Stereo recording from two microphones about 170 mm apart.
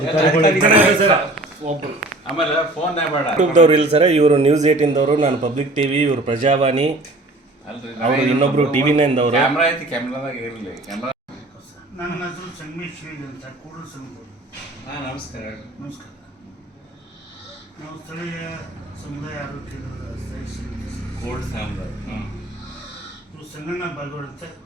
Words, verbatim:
ಆಮೇಲೆ ಫೋನ್ ಯೂಟ್ಯೂಬ್ದವ್ರು ಇಲ್ಲ ಸರ್, ಇವರು ನ್ಯೂಸ್ ಏಟಿಂದವರು, ನಾನು ಪಬ್ಲಿಕ್ ಟಿವಿ, ಇವರು ಪ್ರಜಾವಾಣಿ, ಅವರು ಇನ್ನೊಬ್ರು ಟಿವಿ ನೈನ್ದವರು. ಕ್ಯಾಮ್ರಾ ಐತಿ, ಕ್ಯಾಮ್ರಾದಾಗ ಇರಲಿ ಕ್ಯಾಮ್ರಾ. ನನ್ನ ಹೆಸರು ಸಂಗಮೇಶ್ ಶ್ರೀಧರ್ ಅಂತ, ಕೂಡಲ ಸಂಘ. ಹಾಂ ನಮಸ್ಕಾರ. ನಮಸ್ಕಾರ. ನಾವು ಸ್ಥಳೀಯ ಸಮುದಾಯ ಆರೋಗ್ಯ ಕೋಲ್ಡ್ ಸಾಂಬಾರ್ ಇವು ಸಂಗಣ್ಣ ಬಾಗವಾಡ ಅಂತ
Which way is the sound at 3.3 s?
45° right (ahead or behind).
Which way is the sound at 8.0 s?
40° right (ahead or behind).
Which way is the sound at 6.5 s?
35° right (ahead or behind).